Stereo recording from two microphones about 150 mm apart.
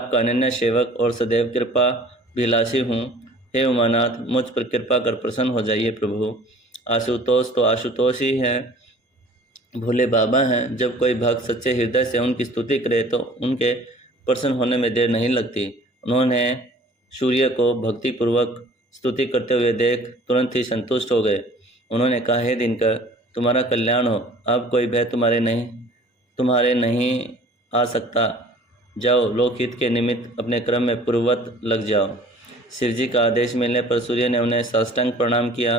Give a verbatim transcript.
आपका अनन्य सेवक और सदैव कृपा भिलाषी हूँ। हे उमानाथ, मुझ पर कृपा कर प्रसन्न हो जाइए प्रभु। आशुतोष तो आशुतोष ही हैं, भोले बाबा हैं। जब कोई भक्त सच्चे हृदय से उनकी स्तुति करे तो उनके प्रसन्न होने में देर नहीं लगती। उन्होंने सूर्य को भक्तिपूर्वक स्तुति करते हुए देख तुरंत ही संतुष्ट हो गए। उन्होंने कहा, हे दिनकर, तुम्हारा कल्याण हो। अब कोई भय तुम्हारे नहीं तुम्हारे नहीं आ सकता। जाओ, लोकहित के निमित्त अपने क्रम में पूर्ववत लग जाओ। शिव जी का आदेश मिलने पर सूर्य ने उन्हें साष्टांग प्रणाम किया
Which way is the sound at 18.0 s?
50° left (ahead or behind).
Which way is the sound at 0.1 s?
50° left (ahead or behind).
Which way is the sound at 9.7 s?
60° left (ahead or behind).